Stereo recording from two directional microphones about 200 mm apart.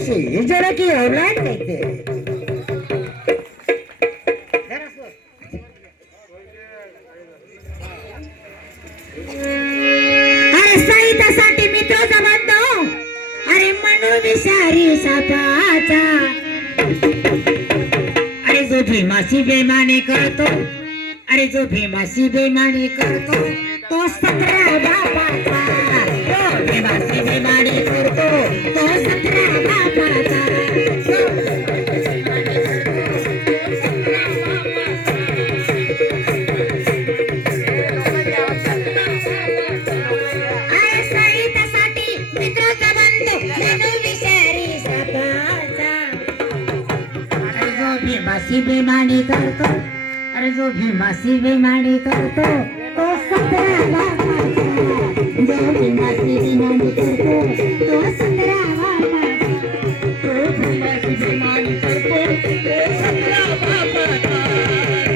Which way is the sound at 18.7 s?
55° left (ahead or behind).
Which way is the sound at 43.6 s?
45° left (ahead or behind).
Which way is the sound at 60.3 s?
25° right (ahead or behind).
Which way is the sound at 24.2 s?
50° left (ahead or behind).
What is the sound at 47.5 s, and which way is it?
Music, 25° left (ahead or behind).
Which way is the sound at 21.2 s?
55° left (ahead or behind).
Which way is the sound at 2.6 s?
55° left (ahead or behind).